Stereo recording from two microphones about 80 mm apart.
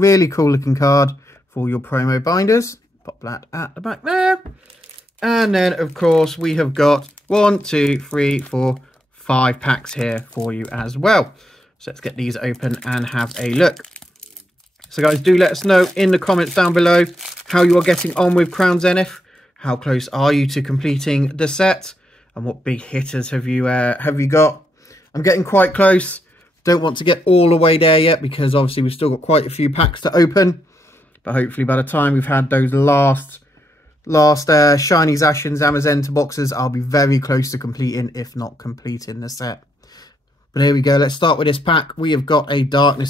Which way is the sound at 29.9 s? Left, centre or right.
Left.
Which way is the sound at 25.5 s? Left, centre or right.
Centre.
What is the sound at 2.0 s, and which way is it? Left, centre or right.
Speech, left.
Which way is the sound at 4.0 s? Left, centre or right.
Centre.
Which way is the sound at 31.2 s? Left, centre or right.
Centre.